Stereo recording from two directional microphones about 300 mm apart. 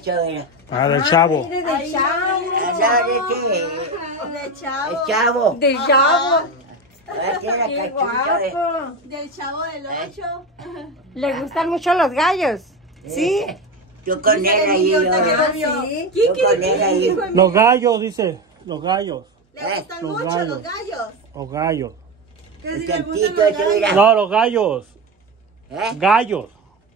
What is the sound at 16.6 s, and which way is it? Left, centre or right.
A man's voice, right.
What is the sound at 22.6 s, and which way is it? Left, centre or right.
A man's voice, right.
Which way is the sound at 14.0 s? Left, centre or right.
Right.